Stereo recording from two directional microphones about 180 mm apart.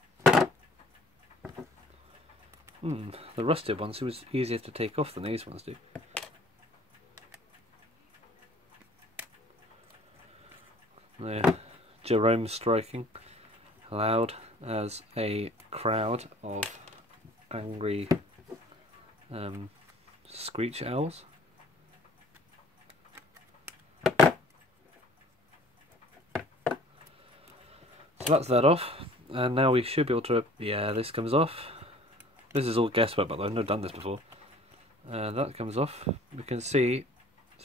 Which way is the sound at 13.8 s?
35° right (ahead or behind).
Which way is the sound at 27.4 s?
35° right (ahead or behind).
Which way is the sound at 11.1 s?
35° right (ahead or behind).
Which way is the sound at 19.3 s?
35° right (ahead or behind).